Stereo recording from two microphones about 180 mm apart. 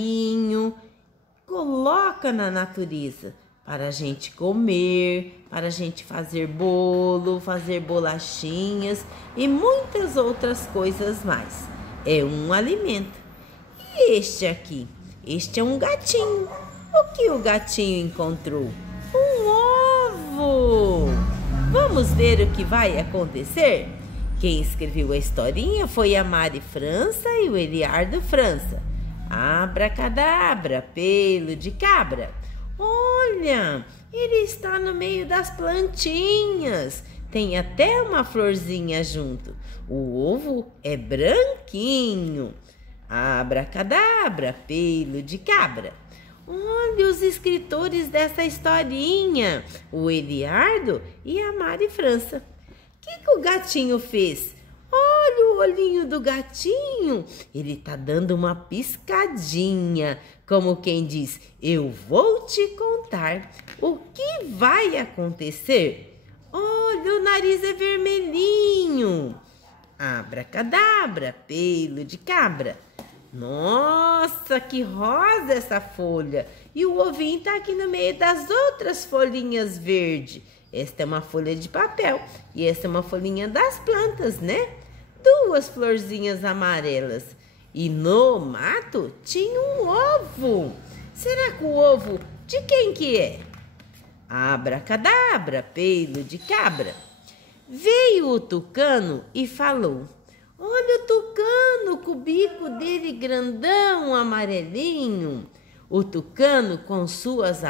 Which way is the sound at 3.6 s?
30° left (ahead or behind).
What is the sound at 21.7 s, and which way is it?
Speech, 35° left (ahead or behind).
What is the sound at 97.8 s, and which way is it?
A woman's voice, 60° left (ahead or behind).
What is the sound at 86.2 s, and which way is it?
A woman's voice, 60° left (ahead or behind).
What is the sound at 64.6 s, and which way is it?
A woman's voice, 55° left (ahead or behind).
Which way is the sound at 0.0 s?
30° left (ahead or behind).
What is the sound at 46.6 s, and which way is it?
A woman's voice, 60° left (ahead or behind).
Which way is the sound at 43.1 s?
50° left (ahead or behind).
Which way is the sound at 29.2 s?
35° left (ahead or behind).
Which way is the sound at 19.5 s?
40° left (ahead or behind).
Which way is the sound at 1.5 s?
30° left (ahead or behind).